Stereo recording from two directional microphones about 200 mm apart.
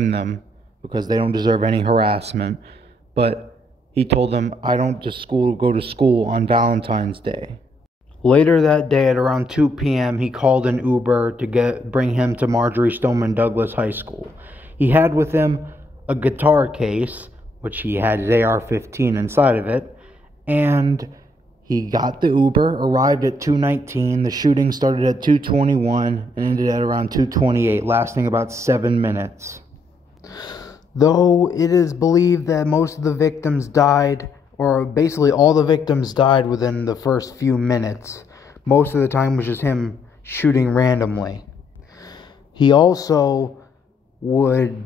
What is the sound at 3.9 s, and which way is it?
Speech, 30° right (ahead or behind).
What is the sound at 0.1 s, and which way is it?
A man's voice, 40° right (ahead or behind).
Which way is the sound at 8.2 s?
5° left (ahead or behind).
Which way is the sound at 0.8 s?
20° right (ahead or behind).